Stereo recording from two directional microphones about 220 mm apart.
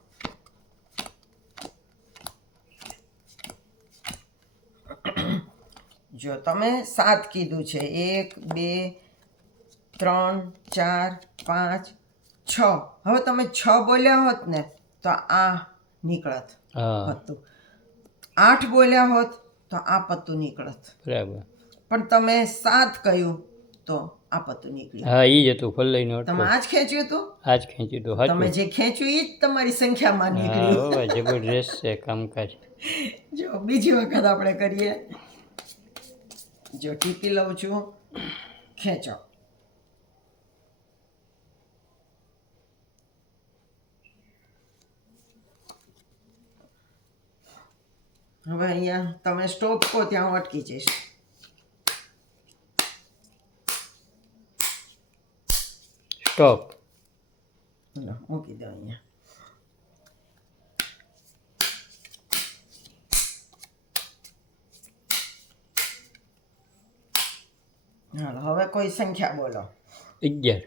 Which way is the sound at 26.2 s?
50° right (ahead or behind).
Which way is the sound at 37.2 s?
40° right (ahead or behind).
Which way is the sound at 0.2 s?
5° left (ahead or behind).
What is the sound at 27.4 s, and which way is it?
Speech, 5° left (ahead or behind).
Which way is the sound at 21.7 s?
45° right (ahead or behind).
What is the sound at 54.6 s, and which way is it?
Cap gun, 10° right (ahead or behind).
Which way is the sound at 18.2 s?
45° right (ahead or behind).